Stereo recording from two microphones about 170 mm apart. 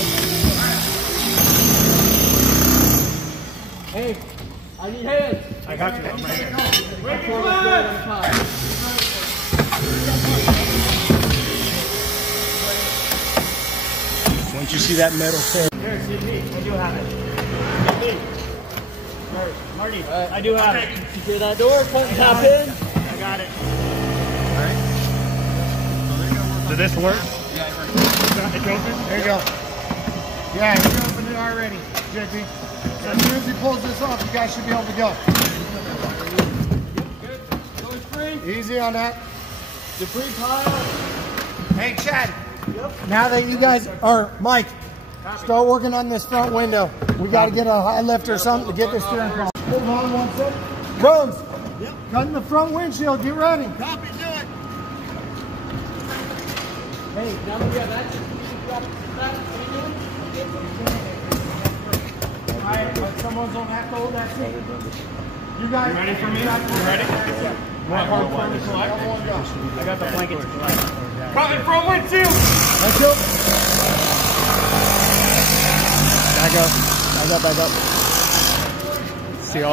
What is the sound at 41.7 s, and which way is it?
Speech, centre (ahead or behind).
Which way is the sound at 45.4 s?
20° left (ahead or behind).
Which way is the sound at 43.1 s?
20° left (ahead or behind).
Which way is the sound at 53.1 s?
10° left (ahead or behind).